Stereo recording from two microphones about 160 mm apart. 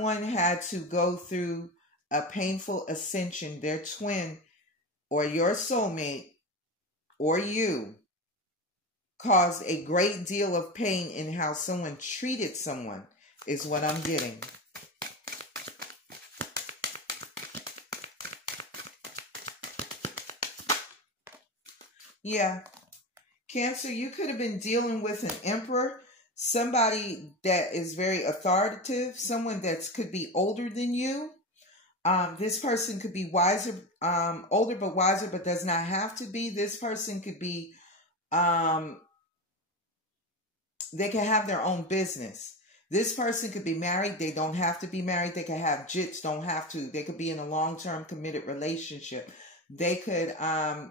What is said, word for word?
Someone had to go through a painful ascension. Their twin or your soulmate or you caused a great deal of pain in how someone treated someone is what I'm getting. Yeah. Cancer, you could have been dealing with an emperor, somebody that is very authoritative, someone that could be older than you. Um, this person could be wiser, um, older but wiser, but does not have to be. This person could be, um, they can have their own business. This person could be married. They don't have to be married. They could have jits, don't have to. They could be in a long-term committed relationship. They could, um,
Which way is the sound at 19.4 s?
40° left (ahead or behind).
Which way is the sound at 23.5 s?
45° left (ahead or behind).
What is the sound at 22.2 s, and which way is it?
Speech, 45° left (ahead or behind).